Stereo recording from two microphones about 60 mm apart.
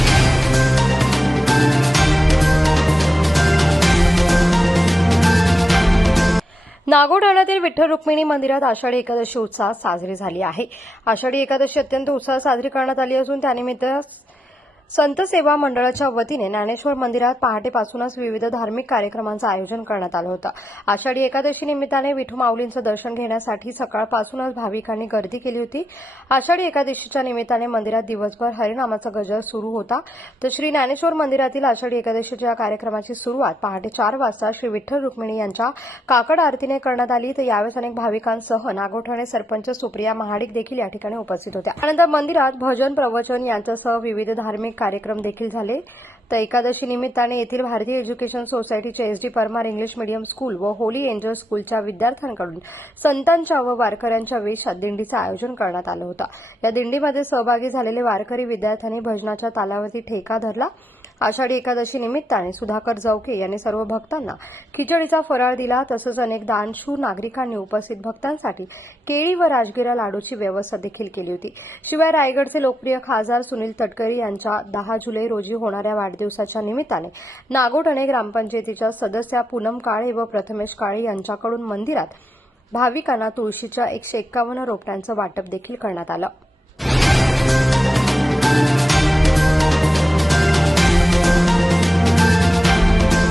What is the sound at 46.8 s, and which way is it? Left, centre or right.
A woman's voice, left.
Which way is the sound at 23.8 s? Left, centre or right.
Left.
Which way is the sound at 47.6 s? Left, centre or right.
Left.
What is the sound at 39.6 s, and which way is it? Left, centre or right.
Speech, left.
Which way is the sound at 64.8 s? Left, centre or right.
Left.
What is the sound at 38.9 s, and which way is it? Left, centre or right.
A woman's voice, left.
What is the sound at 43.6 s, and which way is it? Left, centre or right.
A woman's voice, left.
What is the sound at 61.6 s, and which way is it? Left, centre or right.
A woman's voice, left.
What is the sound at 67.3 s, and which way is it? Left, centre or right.
A woman's voice, left.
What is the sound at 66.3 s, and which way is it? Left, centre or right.
A woman's voice, left.